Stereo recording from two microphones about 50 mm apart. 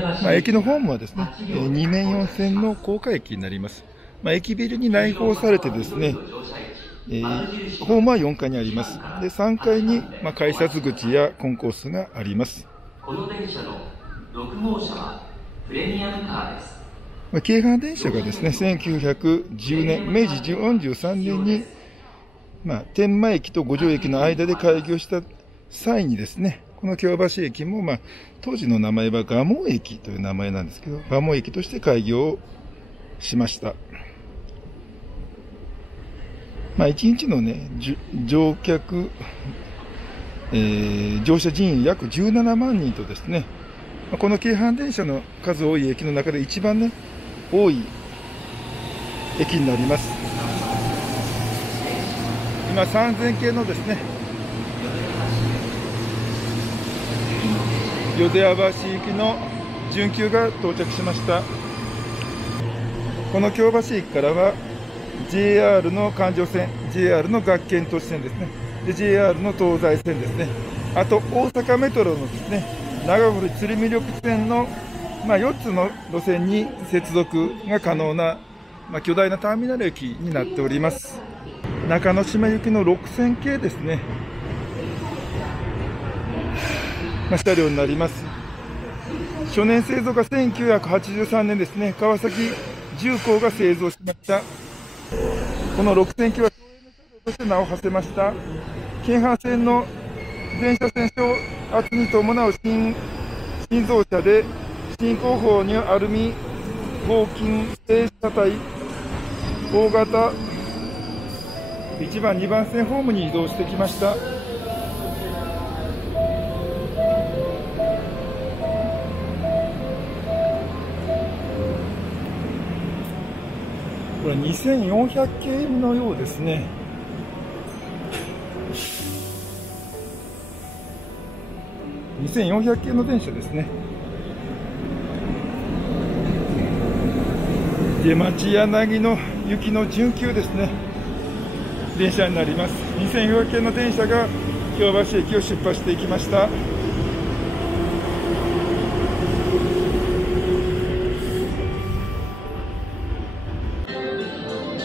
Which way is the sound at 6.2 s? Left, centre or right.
Right.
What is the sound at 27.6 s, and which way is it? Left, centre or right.
A man's voice, right.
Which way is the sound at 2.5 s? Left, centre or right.
Right.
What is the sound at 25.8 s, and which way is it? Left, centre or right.
Speech, right.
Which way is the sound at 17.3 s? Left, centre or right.
Right.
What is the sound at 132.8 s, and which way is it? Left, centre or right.
Speech, right.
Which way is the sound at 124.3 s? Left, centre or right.
Right.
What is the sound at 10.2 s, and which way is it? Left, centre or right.
Speech, right.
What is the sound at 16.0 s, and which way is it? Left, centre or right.
Speech, right.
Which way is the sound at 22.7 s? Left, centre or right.
Centre.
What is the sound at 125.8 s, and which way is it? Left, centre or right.
Speech, right.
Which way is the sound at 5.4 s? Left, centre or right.
Centre.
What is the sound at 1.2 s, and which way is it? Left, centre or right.
Speech, right.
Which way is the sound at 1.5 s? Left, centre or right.
Centre.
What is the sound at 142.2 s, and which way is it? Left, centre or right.
Speech, right.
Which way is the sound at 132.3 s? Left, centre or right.
Right.